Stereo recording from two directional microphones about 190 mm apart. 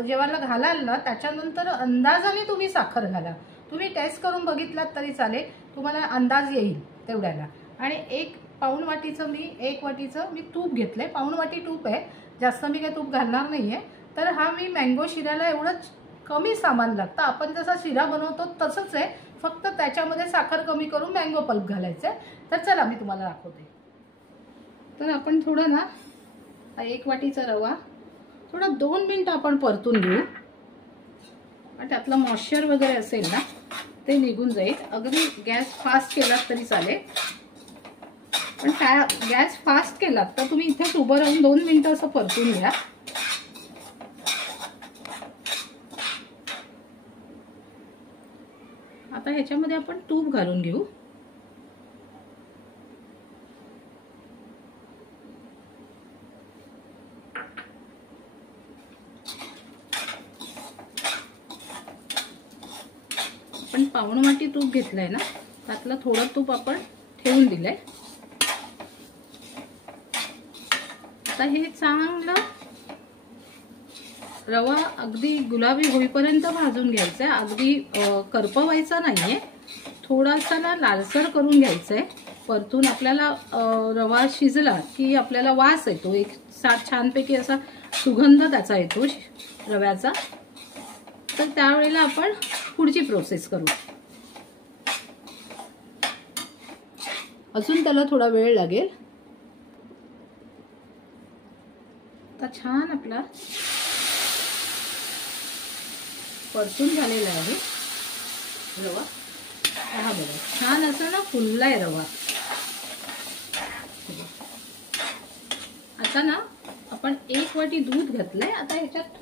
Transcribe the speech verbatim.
जेव्हा घालाल ना त्याच्यानंतर अंदाजाने तुम्ही साखर घाला. तुम्ही टेस्ट करून बघितलात तरी चालेल, तुम्हाला अंदाज येईल तेवढ्याला. आणि एक पाऊण वाटीचं मी एक वाटीचं मी तूप घेतलंय. पाऊण वाटी तूप आहे, जास्त मी काही तूप घालणार नाहीये. तर हा मी मँगो शिऱ्याला एवढंच कमी सामान लागतं. आपण जसा शिरा बनवतो तसंच आहे, फक्त त्याच्यामध्ये साखर कमी करून मँगो पल्प घालायचं आहे. तर चला मी तुम्हाला दाखवते. तर आपण थोडं ना एक वाटीचा रवा थोडा दोन मिनिटं आपण परतून घेऊ आणि त्यातलं मॉइश्चर वगैरे असेल ना ते निघून जाईल. अगदी गॅस फास्ट केलात तरी चालेल, पण काय गॅस फास्ट केलात तर तुम्ही इथेच उभं राहून दोन मिनिटं असं परतून घ्या. आता ह्याच्यामध्ये आपण तूप घालून घेऊ. आपण पाऊण वाटी तूप घेतलंय ना, त्यातलं थोडं तूप आपण ठेवून दिलंय. आता हे चांगलं रवा अगदी गुलाबी होईपर्यंत भाजून घ्यायचं आहे. अगदी करपवायचा नाहीये, थोडासा ना लालसर करून घ्यायचंय. परतून आपल्याला रवा शिजला की आपल्याला वास येतो, एक छानपैकी असा सुगंध त्याचा येतो रव्याचा. तर त्यावेळेला आपण पुढची प्रोसेस करू. अजून त्याला थोडा वेळ लागेल. आता छान आपला परतून झालेला आहे रवा. हा बघा छान असं ना फुललाय रवा. आता ना आपण एक वाटी दूध घातलंय. आता ह्याच्यात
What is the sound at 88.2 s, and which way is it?
A woman's voice, 65° left (ahead or behind).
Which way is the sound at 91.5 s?
65° left (ahead or behind).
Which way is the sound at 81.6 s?
60° left (ahead or behind).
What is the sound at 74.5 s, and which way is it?
A woman's voice, 65° left (ahead or behind).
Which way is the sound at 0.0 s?
10° left (ahead or behind).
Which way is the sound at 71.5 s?
60° left (ahead or behind).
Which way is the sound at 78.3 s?
65° left (ahead or behind).